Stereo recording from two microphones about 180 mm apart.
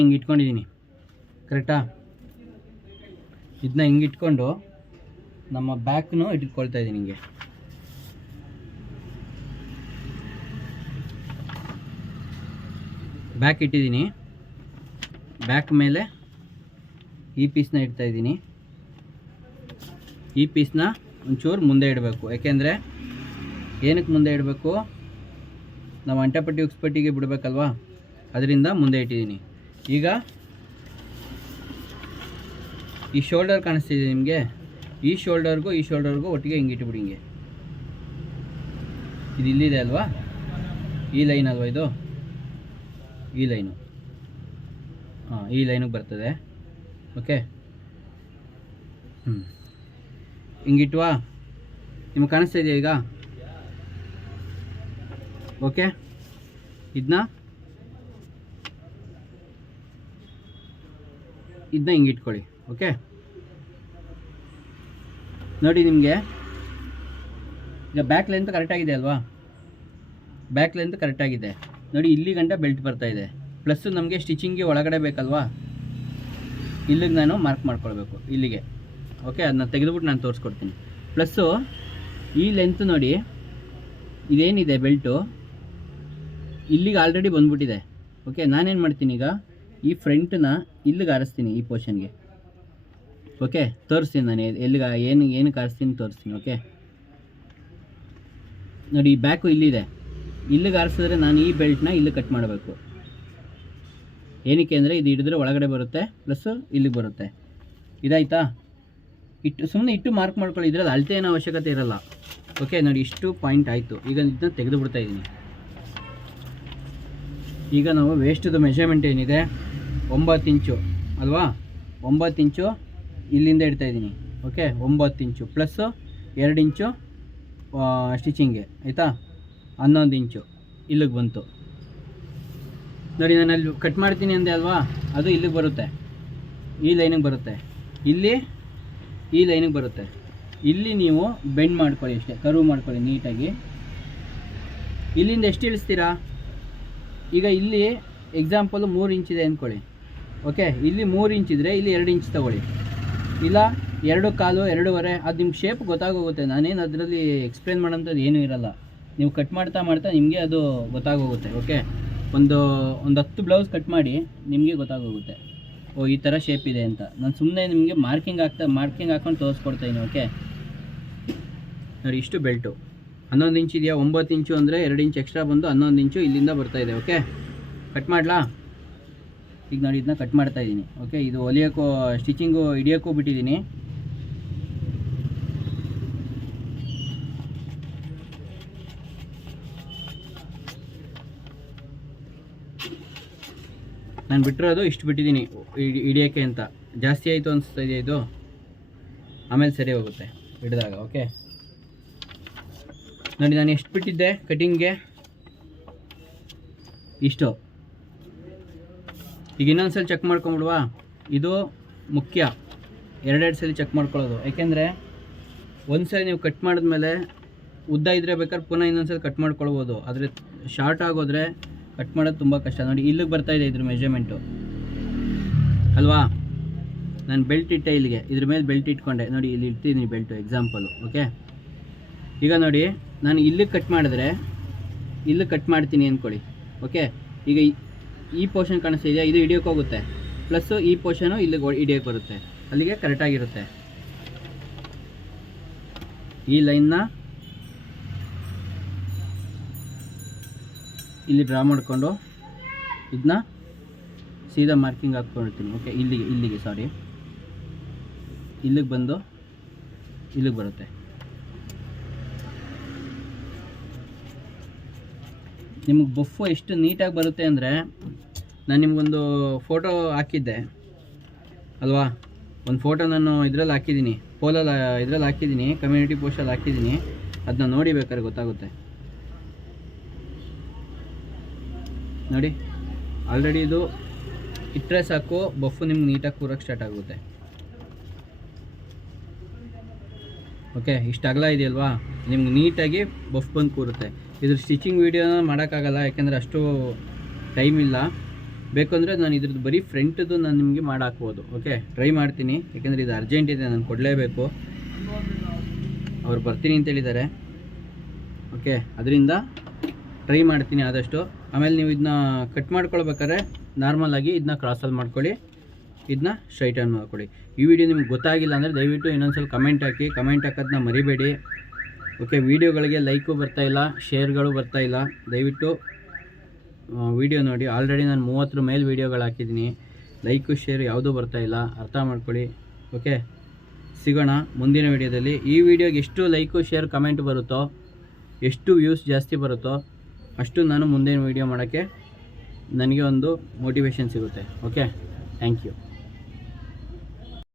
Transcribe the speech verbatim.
ಹಿಂಗೆ ಇಟ್ಕೊಂಡಿದ್ದೀನಿ ಕರೆಕ್ಟಾ. ಇದನ್ನ ಹಿಂಗೆ ಇಟ್ಕೊಂಡು ನಮ್ಮ ಬ್ಯಾಕ್ನು ಇಟ್ಕೊಳ್ತಾ ಇದ್ದೀನಿ ಹಿಂಗೆ. ಬ್ಯಾಕ್ ಇಟ್ಟಿದ್ದೀನಿ, ಬ್ಯಾಕ್ ಮೇಲೆ ಈ ಪೀಸ್ನ ಇಡ್ತಾ ಇದ್ದೀನಿ. ಈ ಪೀಸ್ನ ಒಂಚೂರು ಮುಂದೆ ಇಡಬೇಕು. ಯಾಕೆಂದರೆ ಏನಕ್ಕೆ ಮುಂದೆ ಇಡಬೇಕು, ನಾವು ಅಂಟಪಟ್ಟಿ ಉಕ್ಸ್ಪಟ್ಟಿಗೆ ಬಿಡಬೇಕಲ್ವಾ, ಅದರಿಂದ ಮುಂದೆ ಇಟ್ಟಿದ್ದೀನಿ. ಈಗ ಈ ಶೋಲ್ಡರ್ ಕಾಣಿಸ್ತಿದೆ ನಿಮಗೆ, ಈ ಶೋಲ್ಡರ್ಗೂ ಈ ಶೋಲ್ಡರ್ಗೂ ಒಟ್ಟಿಗೆ ಹಿಂಗೆ ಇಟ್ಬಿಡಿ. ಹಿಂಗೆ ಇದು ಇಲ್ಲಿದೆ ಅಲ್ವಾ, ಈ ಲೈನ್ ಅಲ್ವಾ ಇದು, ಈ ಲೈನು, ಹಾಂ ಈ ಲೈನಿಗೆ ಬರ್ತದೆ. ಓಕೆ, ಹ್ಞೂ ಹಿಂಗಿಟ್ವಾ, ನಿಮ್ಗೆ ಕಾಣಿಸ್ತಾ ಇದೆಯಾ ಈಗ? ಓಕೆ, ಇದನ್ನ ಇದನ್ನ ಹಿಂಗೆ ಇಟ್ಕೊಳ್ಳಿ. ಓಕೆ ನೋಡಿ, ನಿಮಗೆ ಈಗ ಬ್ಯಾಕ್ ಲೆಂತ್ ಕರೆಕ್ಟಾಗಿದೆ ಅಲ್ವಾ, ಬ್ಯಾಕ್ ಲೆಂತ್ ಕರೆಕ್ಟಾಗಿದೆ ನೋಡಿ. ಇಲ್ಲಿ ಗಂಟ ಬೆಲ್ಟ್ ಬರ್ತಾಯಿದೆ, ಪ್ಲಸ್ ನಮಗೆ ಸ್ಟಿಚಿಂಗ್ಗೆ ಒಳಗಡೆ ಬೇಕಲ್ವಾ, ಇಲ್ಲಿಗೆ ನಾನು ಮಾರ್ಕ್ ಮಾಡ್ಕೊಳ್ಬೇಕು ಇಲ್ಲಿಗೆ. ಓಕೆ, ಅದನ್ನ ತೆಗೆದುಬಿಟ್ಟು ನಾನು ತೋರಿಸ್ಕೊಡ್ತೀನಿ. ಪ್ಲಸ್ಸು ಈ ಲೆಂತ್ ನೋಡಿ, ಇದೇನಿದೆ ಬೆಲ್ಟು ಇಲ್ಲಿಗೆ ಆಲ್ರೆಡಿ ಬಂದ್ಬಿಟ್ಟಿದೆ. ಓಕೆ, ನಾನೇನು ಮಾಡ್ತೀನಿ ಈಗ, ಈ ಫ್ರಂಟನ್ನ ಇಲ್ಲಿಗೆ ಆರಿಸ್ತೀನಿ, ಈ ಪೋರ್ಷನ್ಗೆ. ಓಕೆ, ತೋರಿಸ್ತೀನಿ ನಾನು ಎಲ್ಲಿಗೆ ಏನು ಏನಕ್ಕೆ ಆರಿಸ್ತೀನಿ ತೋರಿಸ್ತೀನಿ. ಓಕೆ ನೋಡಿ, ಈ ಬ್ಯಾಕು ಇಲ್ಲಿದೆ, ಇಲ್ಲಿಗೆ ಆರಿಸಿದ್ರೆ ನಾನು ಈ ಬೆಲ್ಟ್ನ ಇಲ್ಲಿ ಕಟ್ ಮಾಡಬೇಕು. ಏನಕ್ಕೆ ಅಂದರೆ ಇದು ಹಿಡಿದ್ರೆ ಒಳಗಡೆ ಬರುತ್ತೆ, ಪ್ಲಸ್ಸು ಇಲ್ಲಿಗೆ ಬರುತ್ತೆ. ಇದಾಯ್ತಾ? ಇಟ್ಟು ಸುಮ್ಮನೆ ಇಟ್ಟು ಮಾರ್ಕ್ ಮಾಡ್ಕೊಳ್ಳಿ, ಇದ್ರಲ್ಲಿ ಅಳತೆ ಏನೋ ಅವಶ್ಯಕತೆ ಇರಲ್ಲ. ಓಕೆ ನೋಡಿ, ಇಷ್ಟು ಪಾಯಿಂಟ್ ಆಯಿತು. ಈಗ ಇದನ್ನ ತೆಗೆದು ಬಿಡ್ತಾ ಇದ್ದೀನಿ. ಈಗ ನಾವು ವೇಸ್ಟ್ದು ಮೆಷರ್ಮೆಂಟ್ ಏನಿದೆ ಒಂಬತ್ತು ಇಂಚು ಅಲ್ವಾ, ಒಂಬತ್ತು ಇಂಚು ಇಲ್ಲಿಂದ ಇಡ್ತಾ ಇದ್ದೀನಿ. ಓಕೆ, ಒಂಬತ್ತು ಇಂಚು ಪ್ಲಸ್ಸು ಎರಡು ಇಂಚು ಸ್ಟಿಚಿಂಗ್ಗೆ ಆಯಿತಾ, ಹನ್ನೊಂದು ಇಂಚು ಇಲ್ಲಿಗೆ ಬಂತು ನೋಡಿ. ನಾನು ಅಲ್ಲಿ ಕಟ್ ಮಾಡ್ತೀನಿ ಅಂದೆ ಅಲ್ವಾ, ಅದು ಇಲ್ಲಿಗೆ ಬರುತ್ತೆ, ಈ ಲೈನಿಗೆ ಬರುತ್ತೆ, ಇಲ್ಲಿ ಈ ಲೈನಿಗೆ ಬರುತ್ತೆ. ಇಲ್ಲಿ ನೀವು ಬೆಂಡ್ ಮಾಡ್ಕೊಳ್ಳಿ, ಅಷ್ಟೇ ಕರ್ವ್ ಮಾಡ್ಕೊಳ್ಳಿ ನೀಟಾಗಿ. ಇಲ್ಲಿಂದ ಎಷ್ಟು ಇಳಿಸ್ತೀರಾ? ಈಗ ಇಲ್ಲಿ ಎಕ್ಸಾಂಪಲ್ ಮೂರು ಇಂಚಿದೆ ಅಂದ್ಕೊಳ್ಳಿ. ಓಕೆ, ಇಲ್ಲಿ ಮೂರು ಇಂಚಿದ್ರೆ ಇಲ್ಲಿ ಎರಡು ಇಂಚ್ ತೊಗೊಳ್ಳಿ, ಇಲ್ಲ ಎರಡು ಕಾಲು ಎರಡೂವರೆ, ಅದು ನಿಮ್ಮ ಶೇಪ್ ಗೊತ್ತಾಗೋಗುತ್ತೆ. ನಾನೇನು ಅದರಲ್ಲಿ ಎಕ್ಸ್ಪ್ಲೇನ್ ಮಾಡೋಂಥದ್ದು ಏನೂ ಇರಲ್ಲ, ನೀವು ಕಟ್ ಮಾಡ್ತಾ ಮಾಡ್ತಾ ನಿಮಗೆ ಅದು ಗೊತ್ತಾಗೋಗುತ್ತೆ. ಓಕೆ, ಒಂದು ಒಂದು ಹತ್ತು ಬ್ಲೌಸ್ ಕಟ್ ಮಾಡಿ ನಿಮಗೆ ಗೊತ್ತಾಗೋಗುತ್ತೆ, ಓ ಈ ಥರ ಶೇಪ್ ಇದೆ ಅಂತ. ನಾನು ಸುಮ್ಮನೆ ನಿಮಗೆ ಮಾರ್ಕಿಂಗ್ ಹಾಕ್ತಾ ಮಾರ್ಕಿಂಗ್ ಹಾಕ್ಕೊಂಡು ತೋರಿಸ್ಕೊಡ್ತಾಯಿದ್ದೀನಿ. ಓಕೆ ನೋಡಿ, ಇಷ್ಟು ಬೆಲ್ಟು ಹನ್ನೊಂದು ಇಂಚ್ ಇದೆಯಾ, ಒಂಬತ್ತು ಇಂಚು ಅಂದರೆ ಎರಡು ಇಂಚ್ ಎಕ್ಸ್ಟ್ರಾ ಬಂದು ಹನ್ನೊಂದು ಇಂಚು ಇಲ್ಲಿಂದ ಬರ್ತಾಯಿದೆ. ಓಕೆ, ಕಟ್ ಮಾಡಲಾ? ಈಗ ನೋಡಿ ಇದನ್ನ ಕಟ್ ಮಾಡ್ತಾ ಇದ್ದೀನಿ. ಓಕೆ, ಇದು ಹೊಲಿಯೋಕ್ಕೂ ಸ್ಟಿಚಿಂಗು ಹಿಡಿಯೋಕ್ಕೂ ಬಿಟ್ಟಿದ್ದೀನಿ. ನಾನು ಬಿಟ್ಟಿರೋದು ಇಷ್ಟು ಬಿಟ್ಟಿದ್ದೀನಿ ಹಿಡಿಯೋಕ್ಕೆ ಅಂತ. ಜಾಸ್ತಿ ಆಯಿತು ಅನಿಸ್ತಾ ಇದೆ ಇದು, ಆಮೇಲೆ ಸರಿ ಹೋಗುತ್ತೆ ಹಿಡಿದಾಗ. ಓಕೆ ನೋಡಿ, ನಾನು ಎಷ್ಟು ಬಿಟ್ಟಿದ್ದೆ ಕಟಿಂಗ್ಗೆ, ಇಷ್ಟು. ಈಗ ಇನ್ನೊಂದ್ಸಲ ಚೆಕ್ ಮಾಡ್ಕೊಂಬಿಡುವ. ಇದು ಮುಖ್ಯ, ಎರಡೆರಡು ಸಲ ಚೆಕ್ ಮಾಡ್ಕೊಳ್ಳೋದು. ಯಾಕೆಂದರೆ ಒಂದು ಸಲ ನೀವು ಕಟ್ ಮಾಡಿದ್ಮೇಲೆ ಉದ್ದ ಇದ್ದರೆ ಬೇಕಾದ್ರೆ ಪುನಃ ಇನ್ನೊಂದ್ಸಲ ಕಟ್ ಮಾಡ್ಕೊಳ್ಬೋದು. ಆದರೆ ಶಾರ್ಟ್ ಆಗೋದ್ರೆ ಕಟ್ ಮಾಡೋದು ತುಂಬ ಕಷ್ಟ. ನೋಡಿ ಇಲ್ಲಿಗೆ ಬರ್ತಾಯಿದೆ ಇದ್ರ ಮೆಜರ್ಮೆಂಟು ಅಲ್ವಾ. ನಾನು ಬೆಲ್ಟ್ ಇಟ್ಟೆ ಇಲ್ಲಿಗೆ, ಇದ್ರ ಮೇಲೆ ಬೆಲ್ಟ್ ಇಟ್ಕೊಂಡೆ. ನೋಡಿ ಇಲ್ಲಿ ಇಡ್ತೀನಿ ಬೆಲ್ಟು ಎಕ್ಸಾಂಪಲು. ಓಕೆ, ಈಗ ನೋಡಿ ನಾನು ಇಲ್ಲಿಗೆ ಕಟ್ ಮಾಡಿದ್ರೆ ಇಲ್ಲಿಗೆ ಕಟ್ ಮಾಡ್ತೀನಿ ಅಂದ್ಕೊಳ್ಳಿ. ಓಕೆ, ಈಗ ಈ ಪೋರ್ಷನ್ ಕಾಣಿಸ್ತಾ ಇದೆಯಾ, ಇದು ಹಿಡಿಯೋಕ್ಕೆ ಹೋಗುತ್ತೆ. ಪ್ಲಸ್ಸು ಈ ಪೋರ್ಷನು ಇಲ್ಲಿಗೆ ಹಿಡಿಯೋಕ್ಕೆ ಬರುತ್ತೆ, ಅಲ್ಲಿಗೆ ಕರೆಕ್ಟಾಗಿರುತ್ತೆ. ಈ ಲೈನ್ನ ಇಲ್ಲಿ ಡ್ರಾ ಮಾಡಿಕೊಂಡು ಇದನ್ನ ಸೀದಾ ಮಾರ್ಕಿಂಗ್ ಹಾಕ್ಕೊಳ್ತೀನಿ. ಓಕೆ, ಇಲ್ಲಿಗೆ ಇಲ್ಲಿಗೆ ಸಾರಿ ಇಲ್ಲಿಗೆ ಬಂದು ಇಲ್ಲಿಗೆ ಬರುತ್ತೆ. ನಿಮಗೆ ಬಫ್ ಎಷ್ಟು ನೀಟಾಗಿ ಬರುತ್ತೆ ಅಂದರೆ, ನಾನು ನಿಮಗೊಂದು ಫೋಟೋ ಹಾಕಿದ್ದೆ ಅಲ್ವಾ, ಒಂದು ಫೋಟೋ ನಾನು ಇದರಲ್ಲಿ ಹಾಕಿದ್ದೀನಿ, ಪೋಲಲ್ಲಿ ಇದರಲ್ಲಿ ಹಾಕಿದ್ದೀನಿ, ಕಮ್ಯುನಿಟಿ ಪೋಸ್ಟಲ್ಲಿ ಹಾಕಿದ್ದೀನಿ. ಅದನ್ನ ನೋಡಿ ಬೇಕಾದ್ರೆ ಗೊತ್ತಾಗುತ್ತೆ. ನೋಡಿ ಆಲ್ರೆಡಿ ಇದು ಇಟ್ಟರೆ ಸಾಕು, ಬಫ್ ನಿಮ್ಗೆ ನೀಟಾಗಿ ಕೂರಕ್ಕೆ ಸ್ಟಾರ್ಟ್ ಆಗುತ್ತೆ. ಓಕೆ, ಇಷ್ಟು ಅಗಲ ಇದೆಯಲ್ವಾ, ನಿಮ್ಗೆ ನೀಟಾಗಿ ಬಫ್ ಬಂದು ಕೂರುತ್ತೆ. ಇದ್ರ ಸ್ಟಿಚಿಂಗ್ ವೀಡಿಯೋನ ಮಾಡೋಕ್ಕಾಗಲ್ಲ, ಯಾಕೆಂದರೆ ಅಷ್ಟು ಟೈಮ್ ಇಲ್ಲ. ಬೇಕಂದರೆ ನಾನು ಇದ್ರದ್ದು ಬರೀ ಫ್ರಂಟದು ನಾನು ನಿಮಗೆ ಮಾಡಾಕ್ಬೋದು. ಓಕೆ, ಟ್ರೈ ಮಾಡ್ತೀನಿ, ಯಾಕೆಂದರೆ ಇದು ಅರ್ಜೆಂಟ್ ಇದೆ, ನಾನು ಕೊಡಲೇಬೇಕು. ಅವ್ರು ಬರ್ತೀನಿ ಅಂತೇಳಿದ್ದಾರೆ. ಓಕೆ, ಅದರಿಂದ ಟ್ರೈ ಮಾಡ್ತೀನಿ ಆದಷ್ಟು. ಆಮೇಲೆ ನೀವು ಇದನ್ನ ಕಟ್ ಮಾಡ್ಕೊಳ್ಬೇಕಾದ್ರೆ ನಾರ್ಮಲಾಗಿ ಇದನ್ನ ಕ್ರಾಸಲ್ಲಿ ಮಾಡ್ಕೊಳ್ಳಿ, ಇದನ್ನ ಸ್ಟ್ರೈಟನ್ ಮಾಡ್ಕೊಳ್ಳಿ. ಈ ವಿಡಿಯೋ ನಿಮ್ಗೆ ಗೊತ್ತಾಗಿಲ್ಲ ಅಂದರೆ ದಯವಿಟ್ಟು ಇನ್ನೊಂದ್ಸಲ ಕಮೆಂಟ್ ಹಾಕಿ. ಕಮೆಂಟ್ ಹಾಕೋದನ್ನ ಮರಿಬೇಡಿ. ಓಕೆ, ವೀಡಿಯೋಗಳಿಗೆ ಲೈಕು ಬರ್ತಾಯಿಲ್ಲ, ಶೇರ್ಗಳು ಬರ್ತಾಯಿಲ್ಲ. ದಯವಿಟ್ಟು ವೀಡಿಯೋ ನೋಡಿ. ಆಲ್ರೆಡಿ ನಾನು ಮೂವತ್ತರ ಮೇಲೆ ವೀಡಿಯೋಗಳು ಹಾಕಿದ್ದೀನಿ, ಲೈಕು ಶೇರ್ ಯಾವುದೂ ಬರ್ತಾಯಿಲ್ಲ, ಅರ್ಥ ಮಾಡ್ಕೊಳ್ಳಿ. ಓಕೆ, ಸಿಗೋಣ ಮುಂದಿನ ವೀಡಿಯೋದಲ್ಲಿ. ಈ ವಿಡಿಯೋಗೆ ಎಷ್ಟು ಲೈಕು ಶೇರ್ ಕಮೆಂಟ್ ಬರುತ್ತೋ, ಎಷ್ಟು ವ್ಯೂಸ್ ಜಾಸ್ತಿ ಬರುತ್ತೋ ಅಷ್ಟು ನಾನು ಮುಂದಿನ ವೀಡಿಯೋ ಮಾಡೋಕ್ಕೆ ನನಗೆ ಒಂದು ಮೋಟಿವೇಶನ್ ಸಿಗುತ್ತೆ. Okay, thank you.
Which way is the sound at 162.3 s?
20° left (ahead or behind).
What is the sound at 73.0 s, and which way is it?
Speech, 5° left (ahead or behind).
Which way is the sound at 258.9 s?
15° left (ahead or behind).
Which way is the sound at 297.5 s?
10° left (ahead or behind).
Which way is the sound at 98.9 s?
15° left (ahead or behind).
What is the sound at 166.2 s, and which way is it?
Speech, 5° right (ahead or behind).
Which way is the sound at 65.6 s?
15° left (ahead or behind).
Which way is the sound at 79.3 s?
5° left (ahead or behind).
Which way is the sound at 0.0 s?
10° left (ahead or behind).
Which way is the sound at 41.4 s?
Centre (ahead or behind).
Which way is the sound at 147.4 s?
20° left (ahead or behind).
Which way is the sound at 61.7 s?
10° left (ahead or behind).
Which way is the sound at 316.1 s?
10° left (ahead or behind).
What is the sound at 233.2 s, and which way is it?
A man's voice, 25° left (ahead or behind).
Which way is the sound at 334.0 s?
10° left (ahead or behind).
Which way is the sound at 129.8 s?
15° left (ahead or behind).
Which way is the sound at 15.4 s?
5° left (ahead or behind).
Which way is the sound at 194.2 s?
15° left (ahead or behind).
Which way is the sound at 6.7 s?
Centre (ahead or behind).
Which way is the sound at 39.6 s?
5° right (ahead or behind).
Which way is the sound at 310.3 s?
20° left (ahead or behind).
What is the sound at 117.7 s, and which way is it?
Speech, 10° left (ahead or behind).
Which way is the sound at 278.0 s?
20° left (ahead or behind).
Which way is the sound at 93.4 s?
15° left (ahead or behind).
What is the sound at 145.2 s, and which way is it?
Speech, 20° left (ahead or behind).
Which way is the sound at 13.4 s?
5° left (ahead or behind).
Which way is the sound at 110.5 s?
5° left (ahead or behind).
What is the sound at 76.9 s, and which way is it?
Speech, centre (ahead or behind).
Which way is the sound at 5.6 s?
20° right (ahead or behind).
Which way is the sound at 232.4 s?
10° left (ahead or behind).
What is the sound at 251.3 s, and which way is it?
Speech, 15° left (ahead or behind).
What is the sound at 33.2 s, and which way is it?
Speech, 5° right (ahead or behind).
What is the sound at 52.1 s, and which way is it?
Speech, 20° left (ahead or behind).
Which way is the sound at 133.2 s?
10° left (ahead or behind).